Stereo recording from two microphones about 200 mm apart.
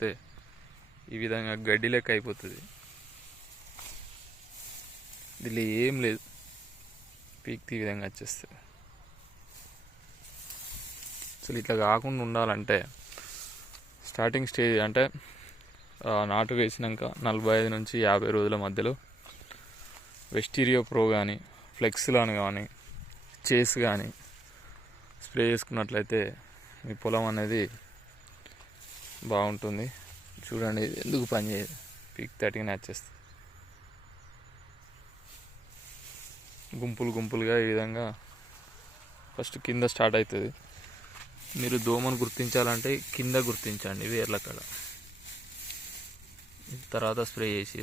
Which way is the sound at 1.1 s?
5° left (ahead or behind).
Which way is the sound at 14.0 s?
15° left (ahead or behind).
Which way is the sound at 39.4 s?
20° left (ahead or behind).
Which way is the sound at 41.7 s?
5° left (ahead or behind).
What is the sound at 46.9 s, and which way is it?
Speech, 5° left (ahead or behind).